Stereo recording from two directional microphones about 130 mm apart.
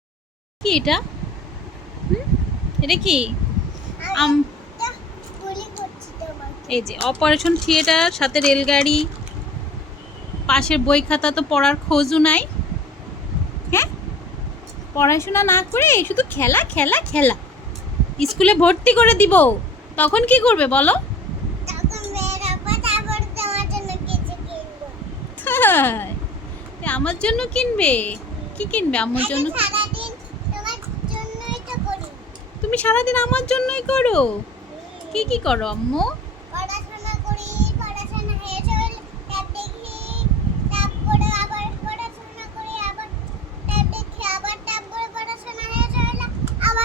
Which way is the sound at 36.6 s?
60° right (ahead or behind).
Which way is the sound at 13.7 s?
20° left (ahead or behind).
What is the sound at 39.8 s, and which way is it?
Child singing, 50° right (ahead or behind).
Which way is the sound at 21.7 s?
55° right (ahead or behind).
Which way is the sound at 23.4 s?
50° right (ahead or behind).